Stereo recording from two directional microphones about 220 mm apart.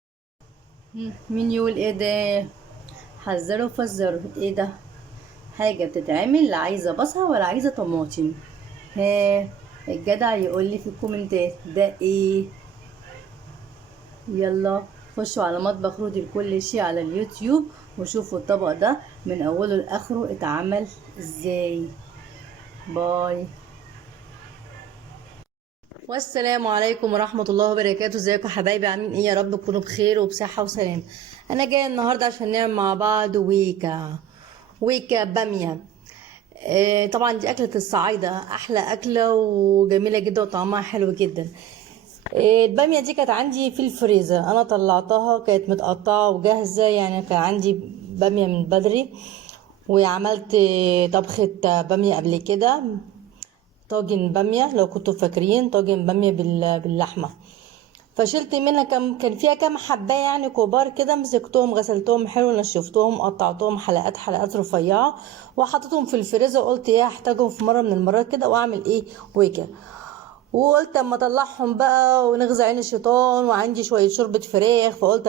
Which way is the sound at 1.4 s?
Centre (ahead or behind).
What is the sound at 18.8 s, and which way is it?
A woman's voice, 15° right (ahead or behind).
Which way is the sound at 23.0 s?
15° right (ahead or behind).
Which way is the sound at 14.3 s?
15° right (ahead or behind).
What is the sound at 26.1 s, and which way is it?
A woman's voice, 15° right (ahead or behind).